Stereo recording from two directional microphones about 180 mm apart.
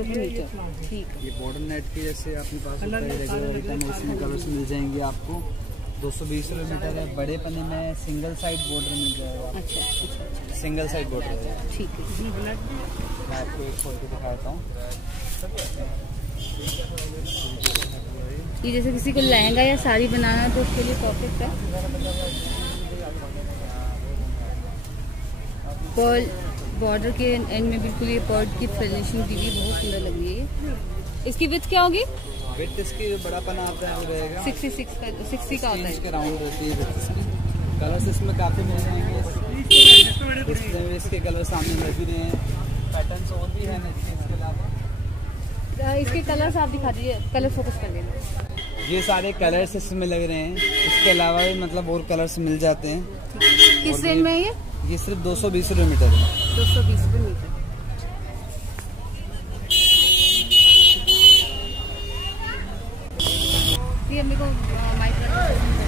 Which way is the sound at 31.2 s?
30° left (ahead or behind).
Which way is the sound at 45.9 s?
50° left (ahead or behind).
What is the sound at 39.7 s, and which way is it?
Buzzer, centre (ahead or behind).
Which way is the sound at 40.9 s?
35° left (ahead or behind).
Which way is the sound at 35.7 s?
30° left (ahead or behind).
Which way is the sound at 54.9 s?
35° left (ahead or behind).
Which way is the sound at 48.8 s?
35° left (ahead or behind).